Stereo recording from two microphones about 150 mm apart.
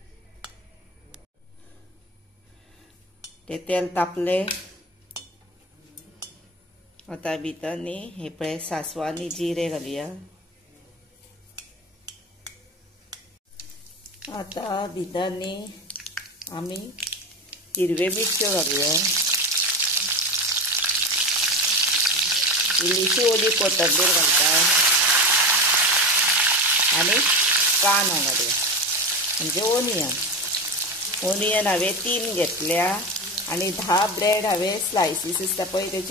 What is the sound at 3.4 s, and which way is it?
A woman's voice, 10° left (ahead or behind).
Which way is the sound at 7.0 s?
5° left (ahead or behind).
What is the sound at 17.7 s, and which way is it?
A woman's voice, 10° left (ahead or behind).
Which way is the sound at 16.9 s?
10° right (ahead or behind).